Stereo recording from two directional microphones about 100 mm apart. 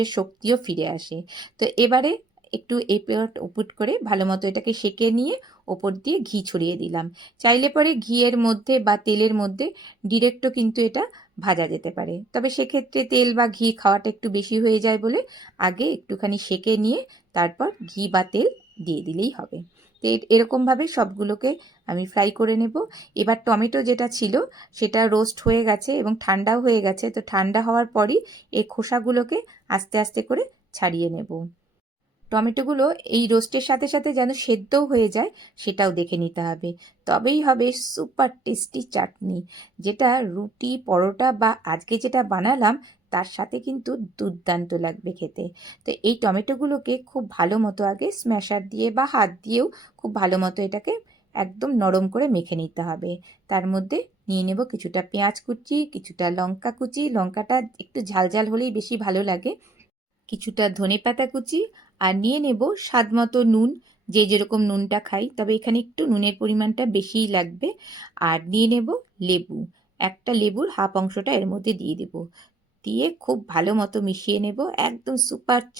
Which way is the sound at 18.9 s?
45° right (ahead or behind).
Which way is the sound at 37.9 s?
40° right (ahead or behind).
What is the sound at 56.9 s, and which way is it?
Speech, 40° right (ahead or behind).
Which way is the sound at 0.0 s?
45° right (ahead or behind).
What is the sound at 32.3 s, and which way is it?
Speech, 45° right (ahead or behind).